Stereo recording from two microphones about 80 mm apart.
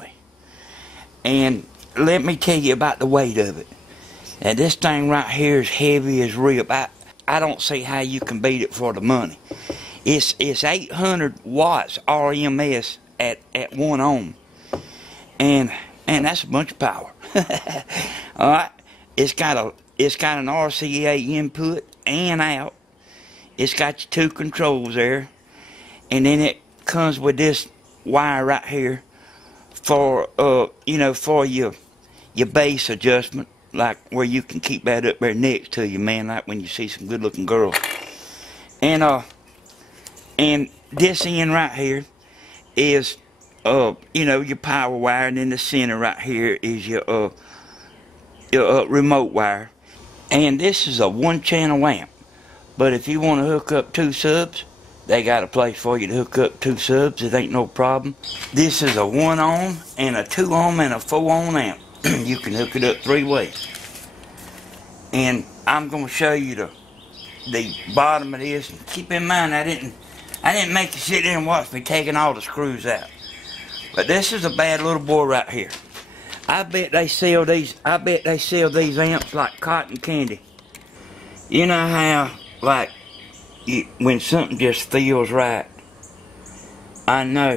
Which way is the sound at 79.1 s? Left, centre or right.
Right.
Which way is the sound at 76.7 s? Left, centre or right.
Right.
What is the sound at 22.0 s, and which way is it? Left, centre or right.
Speech, centre.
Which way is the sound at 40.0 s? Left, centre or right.
Centre.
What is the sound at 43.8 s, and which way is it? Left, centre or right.
Speech, centre.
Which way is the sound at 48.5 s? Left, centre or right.
Centre.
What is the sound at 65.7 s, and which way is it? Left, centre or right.
A man's voice, centre.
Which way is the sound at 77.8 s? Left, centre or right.
Right.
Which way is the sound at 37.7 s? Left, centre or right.
Centre.